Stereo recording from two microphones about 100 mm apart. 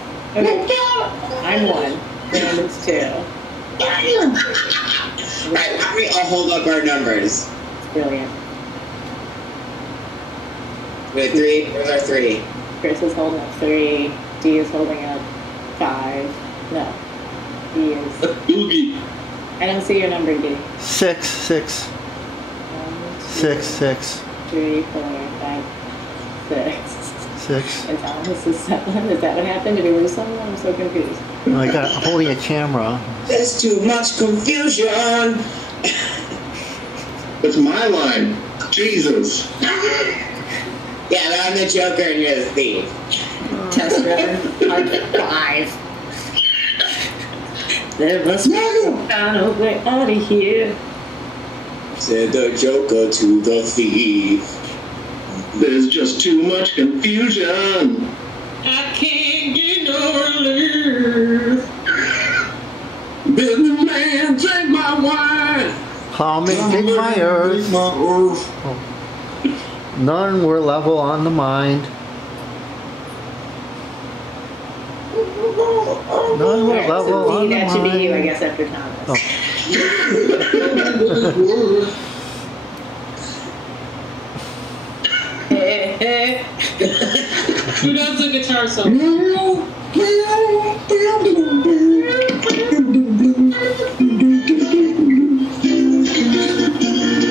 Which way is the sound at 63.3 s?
30° left (ahead or behind).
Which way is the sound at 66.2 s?
Centre (ahead or behind).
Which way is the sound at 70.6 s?
Centre (ahead or behind).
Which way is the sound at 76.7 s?
Centre (ahead or behind).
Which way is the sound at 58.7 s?
30° left (ahead or behind).